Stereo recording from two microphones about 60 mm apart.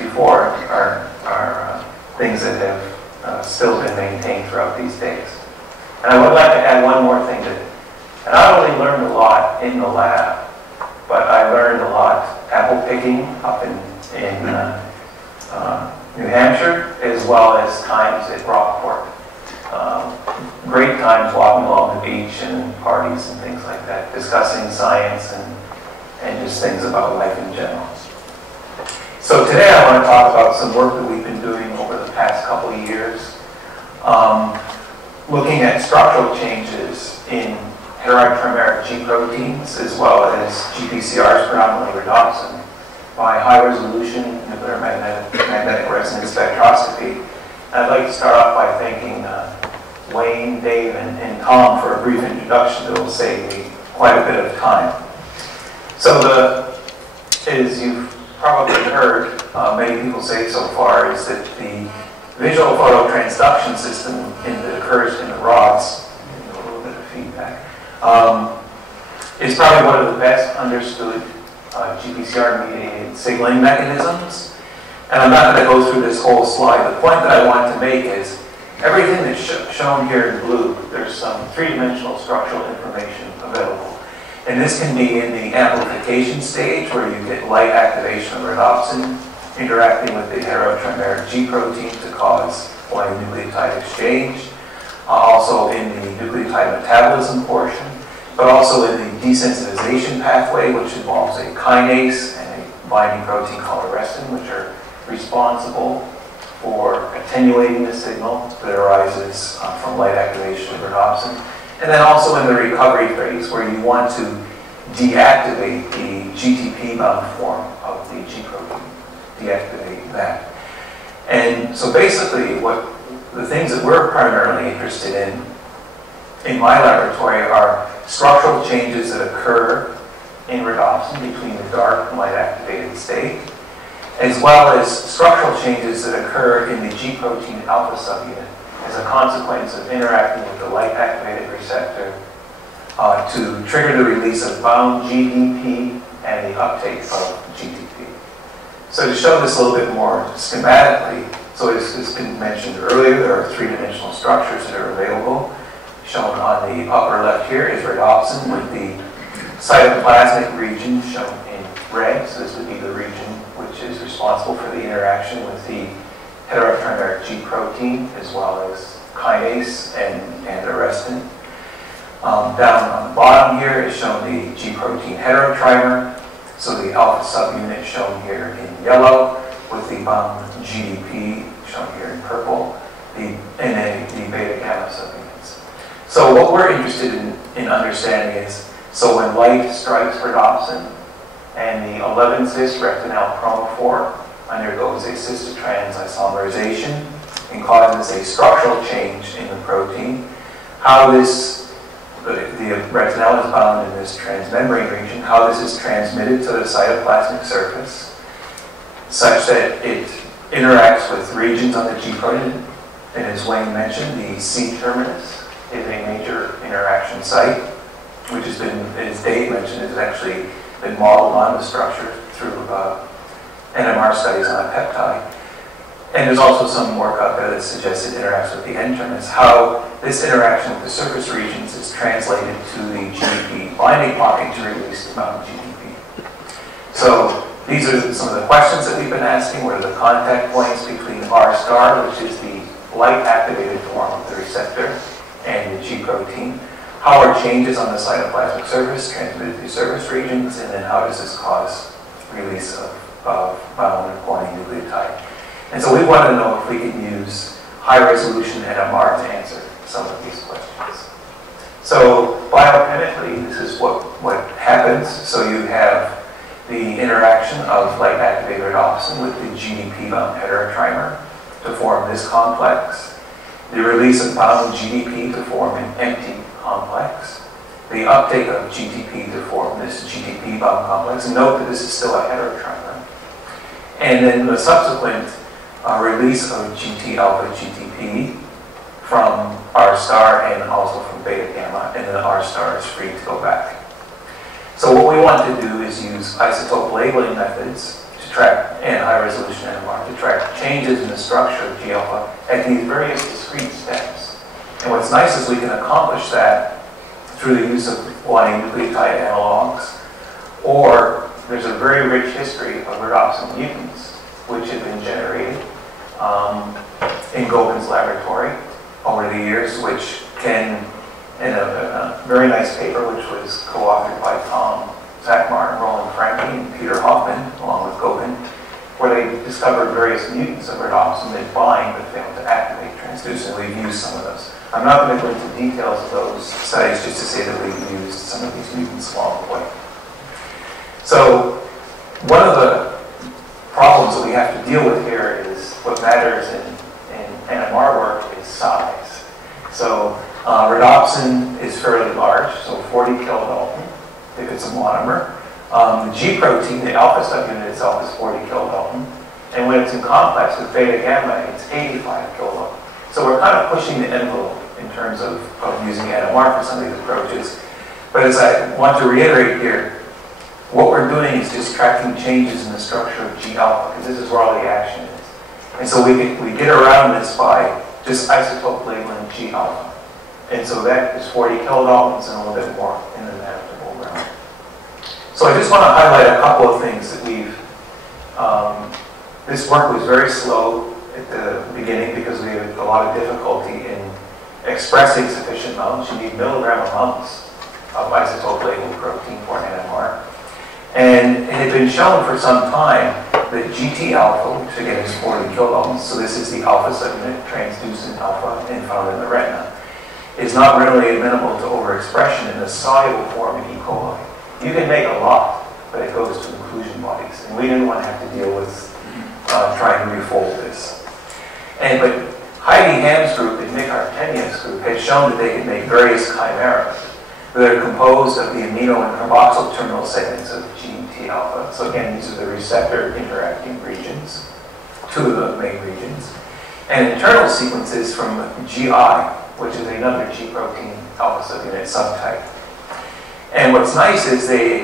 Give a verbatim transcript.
before are, are uh, things that have uh, still been maintained throughout these days. And I would like to add one more thing to it. I not only learned a lot in the lab, but I learned a lot apple picking up in, in uh, uh, New Hampshire, as well as times at Rockport. Um, great times walking along the beach and parties and things like that, discussing science and, and just things about life in general. So today I want to talk about some work that we've been doing over the past couple of years, um, looking at structural changes in heterotrimeric G proteins as well as G P C Rs, predominantly rhodopsin, by high-resolution nuclear magnetic, magnetic resonance spectroscopy. I'd like to start off by thanking uh, Wayne, Dave, and, and Tom for a brief introduction that will save me quite a bit of time. So the, as you've probably heard uh, many people say so far, is that the visual phototransduction system in that occurs in the rods, a little bit of feedback, um, is probably one of the best understood uh, G P C R-mediated signaling mechanisms. And I'm not going to go through this whole slide. The point that I want to make is everything that's sh shown here in blue, there's some three-dimensional structural information available. And this can be in the amplification stage where you get light activation of rhodopsin interacting with the heterotrimeric G protein to cause polynucleotide exchange. Uh, also in the nucleotide metabolism portion, but also in the desensitization pathway, which involves a kinase and a binding protein called arrestin, which are responsible for attenuating the signal that arises uh, from light activation of rhodopsin. And then also in the recovery phase, where you want to deactivate the G T P-bound form of the G protein, deactivate that. And so basically, what the things that we're primarily interested in in my laboratory are structural changes that occur in rhodopsin between the dark and light activated state, as well as structural changes that occur in the G protein alpha subunit as a consequence of interacting with the light activated receptor uh, to trigger the release of bound G D P and the uptake of G T P. So to show this a little bit more schematically, so as has been mentioned earlier, there are three-dimensional structures that are available. Shown on the upper left here is rhodopsin with the cytoplasmic region shown in red. So this would be the region which is responsible for the interaction with the heterotrimeric G protein, as well as kinase and, and arrestin. Um, down on the bottom here is shown the G protein heterotrimer. So the alpha subunit shown here in yellow, with the bound G D P shown here in purple, the, and then the beta gamma subunits. So what we're interested in, in understanding is, so when light strikes rhodopsin and the eleven cis retinal chromophore undergoes a cis-to-trans isomerization and causes a structural change in the protein, how this, the, the retinal is bound in this transmembrane region, how this is transmitted to the cytoplasmic surface, such that it interacts with regions on the G protein. And as Wayne mentioned, the C-terminus is a major interaction site, which has been, as Dave mentioned, has actually been modeled on the structure through uh, N M R studies on a peptide. And there's also some work out there that suggests it interacts with the N-terminus. How this interaction with the surface regions is translated to the G D P binding pocket to release the amount of G D P. So these are some of the questions that we've been asking. What are the contact points between R star, which is the light-activated form of the receptor, and the G protein? How are changes on the cytoplasmic surface transmitted to surface regions? And then how does this cause release of, of myeloid-cloning nucleotide? And so we want to know if we can use high-resolution N M R to answer some of these questions. So biochemically, this is what, what happens. So you have the interaction of light-activated rhodopsin with the G D P-bound heterotrimer to form this complex. The release of bound G D P to form an empty complex. The uptake of G D P to form this G D P-bound complex. And note that this is still a heterotrimer. And then the subsequent uh, release of G T alpha G T P from R star and also from beta gamma, and then R star is free to go back. So what we want to do is use isotope labeling methods to track, and high-resolution N M R to track changes in the structure of G alpha at these various discrete steps. And what's nice is we can accomplish that through the use of guanine nucleotide analogs, or there's a very rich history of rhodopsin mutants which have been generated um, in Govin's laboratory over the years, which can, in a, a very nice paper which was co-authored by Tom Zachmar, Roland Franke, and Peter Hoffman, along with Govin, where they discovered various mutants of rhodopsin that bind but fail to activate transducin. We've used some of those. I'm not going to go into details of those studies, just to say that we've used some of these mutants along the way. So one of the problems that we have to deal with here is what matters in, in N M R work is size. So uh, rhodopsin is fairly large, so forty kilodalton if it's a monomer. Um, the G protein, the alpha subunit itself, is forty kilodalton. And when it's in complex with beta gamma, it's eighty-five kilodalton. So we're kind of pushing the envelope in terms of, of using N M R for some of these approaches. But as I want to reiterate here, what we're doing is just tracking changes in the structure of G alpha, because this is where all the action is. And so we get, we get around this by just isotope labeling G alpha. And so that is forty kilodaltons and a little bit more in the manageable realm. So I just want to highlight a couple of things that we've, um, this work was very slow at the beginning because we had a lot of difficulty in expressing sufficient amounts. You need milligram amounts of isotope labeled protein for an N M R. And it had been shown for some time that G T alpha, which again is forty kilodaltons, so this is the alpha subunit transducin alpha and found in the retina, is not readily amenable to overexpression in a soluble form in E. coli. You can make a lot, but it goes to inclusion bodies. And we didn't want to have to deal with uh, trying to refold this. And but Heidi Ham's group and Nick Arteniev's group had shown that they could make various chimeras that are composed of the amino and carboxyl terminal segments of G T alpha. So again, these are the receptor interacting regions, two of the main regions. And internal sequences from G I, which is another G protein alpha subunit subtype. And what's nice is they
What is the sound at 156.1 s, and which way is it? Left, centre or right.
A man's voice, centre.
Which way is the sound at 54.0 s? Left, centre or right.
Centre.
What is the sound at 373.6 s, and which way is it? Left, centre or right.
Speech, left.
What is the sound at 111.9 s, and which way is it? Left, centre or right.
A man's voice, centre.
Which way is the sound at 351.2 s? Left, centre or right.
Centre.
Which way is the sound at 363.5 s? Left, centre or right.
Centre.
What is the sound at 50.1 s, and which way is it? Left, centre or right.
A man's voice, centre.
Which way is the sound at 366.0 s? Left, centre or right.
Centre.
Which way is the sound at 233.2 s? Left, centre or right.
Right.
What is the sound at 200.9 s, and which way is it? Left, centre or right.
A man's voice, centre.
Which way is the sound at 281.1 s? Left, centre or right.
Centre.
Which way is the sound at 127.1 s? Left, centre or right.
Centre.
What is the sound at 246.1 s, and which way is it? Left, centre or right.
A man's voice, centre.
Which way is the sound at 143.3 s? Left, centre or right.
Centre.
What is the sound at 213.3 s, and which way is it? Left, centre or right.
Speech, centre.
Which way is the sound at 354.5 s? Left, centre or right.
Centre.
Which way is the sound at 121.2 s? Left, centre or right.
Centre.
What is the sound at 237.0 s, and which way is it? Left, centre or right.
A man's voice, centre.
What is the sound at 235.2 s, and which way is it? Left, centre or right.
A man's voice, centre.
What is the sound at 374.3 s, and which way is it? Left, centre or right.
A man's voice, centre.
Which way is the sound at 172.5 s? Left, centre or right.
Centre.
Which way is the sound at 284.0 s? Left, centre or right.
Centre.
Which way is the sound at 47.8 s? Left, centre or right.
Centre.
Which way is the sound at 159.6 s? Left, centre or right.
Centre.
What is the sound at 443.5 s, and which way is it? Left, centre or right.
Speech, centre.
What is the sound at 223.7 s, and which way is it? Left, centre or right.
Speech, centre.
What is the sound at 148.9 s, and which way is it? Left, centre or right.
A man's voice, centre.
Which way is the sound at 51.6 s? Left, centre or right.
Centre.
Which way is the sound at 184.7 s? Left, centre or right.
Centre.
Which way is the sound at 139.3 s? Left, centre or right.
Centre.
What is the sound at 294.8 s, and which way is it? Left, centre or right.
A man's voice, centre.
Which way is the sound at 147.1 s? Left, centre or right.
Right.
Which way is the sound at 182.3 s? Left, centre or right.
Centre.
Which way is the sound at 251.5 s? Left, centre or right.
Centre.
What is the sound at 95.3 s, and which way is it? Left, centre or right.
A man's voice, centre.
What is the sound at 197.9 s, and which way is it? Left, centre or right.
A man's voice, centre.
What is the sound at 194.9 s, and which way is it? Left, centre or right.
A man's voice, centre.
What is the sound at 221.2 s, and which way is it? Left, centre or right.
Speech, centre.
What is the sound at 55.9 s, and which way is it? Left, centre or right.
A man's voice, centre.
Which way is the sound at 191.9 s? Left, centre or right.
Centre.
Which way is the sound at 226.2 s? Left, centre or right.
Centre.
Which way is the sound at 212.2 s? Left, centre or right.
Centre.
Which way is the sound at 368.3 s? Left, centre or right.
Centre.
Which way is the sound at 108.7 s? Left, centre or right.
Centre.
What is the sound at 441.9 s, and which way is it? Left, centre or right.
Speech, centre.